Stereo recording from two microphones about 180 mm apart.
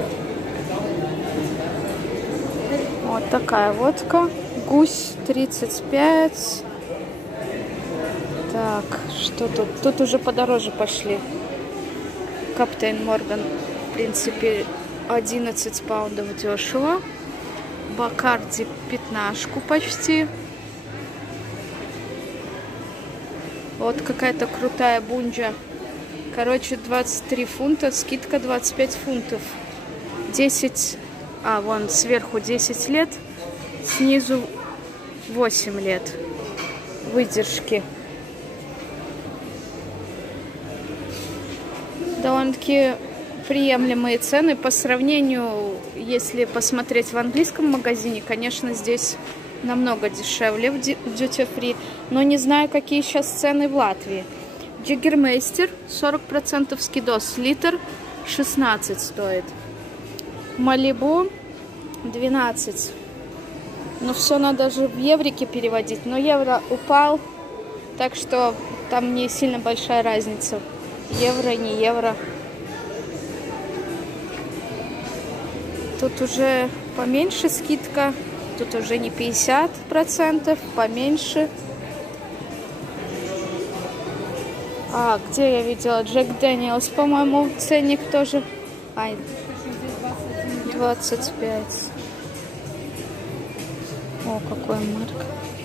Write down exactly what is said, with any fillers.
Вот такая водка. Гусь тридцать пять. Так, что тут? Тут уже подороже пошли. Капитан Морган, в принципе, одиннадцать паундов дешево. Бакарди пятнашку почти. Вот какая-то крутая бунджа. Короче, двадцать три фунта, скидка двадцать пять фунтов. десять, а вон сверху десять лет, снизу восемь лет выдержки. Довольно-таки приемлемые цены по сравнению, если посмотреть в английском магазине, конечно, здесь намного дешевле в Duty Free, но не знаю, какие сейчас цены в Латвии. Джаггермейстер сорок процентов скидос, литр шестнадцать стоит. Малибу двенадцать. Но все надо же в еврике переводить, но евро упал, так что там не сильно большая разница. Евро, не евро. Тут уже поменьше скидка. Тут уже не пятьдесят процентов, поменьше. А, где я видела? Джек Дэниелс, по-моему, ценник тоже. Ай, двадцать пять. О, какой марк.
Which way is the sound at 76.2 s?
5° right (ahead or behind).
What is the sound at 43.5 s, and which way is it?
A woman's voice, centre (ahead or behind).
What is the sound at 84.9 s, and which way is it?
A woman's voice, 5° left (ahead or behind).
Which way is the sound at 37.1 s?
15° left (ahead or behind).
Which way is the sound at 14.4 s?
Centre (ahead or behind).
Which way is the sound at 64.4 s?
30° right (ahead or behind).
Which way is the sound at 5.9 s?
Centre (ahead or behind).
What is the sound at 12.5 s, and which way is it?
Speech, centre (ahead or behind).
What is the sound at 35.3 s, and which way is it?
Speech, 5° left (ahead or behind).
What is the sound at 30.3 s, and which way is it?
Speech, centre (ahead or behind).